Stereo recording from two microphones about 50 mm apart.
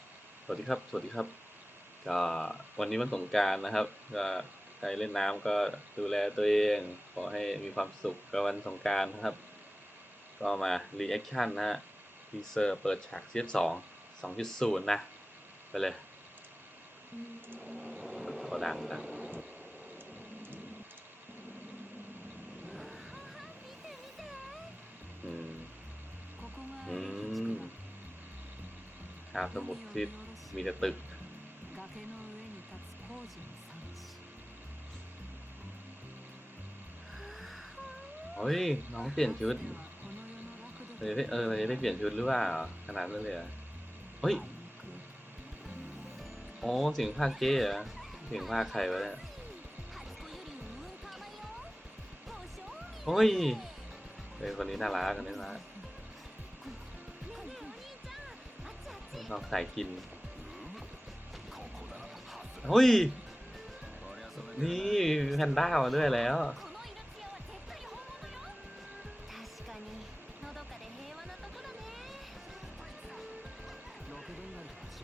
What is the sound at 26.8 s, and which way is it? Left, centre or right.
Music, centre.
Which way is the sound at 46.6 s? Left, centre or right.
Centre.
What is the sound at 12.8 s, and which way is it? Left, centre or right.
Speech, centre.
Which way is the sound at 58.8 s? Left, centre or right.
Centre.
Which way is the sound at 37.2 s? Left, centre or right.
Centre.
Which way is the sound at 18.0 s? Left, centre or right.
Centre.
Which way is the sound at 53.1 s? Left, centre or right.
Centre.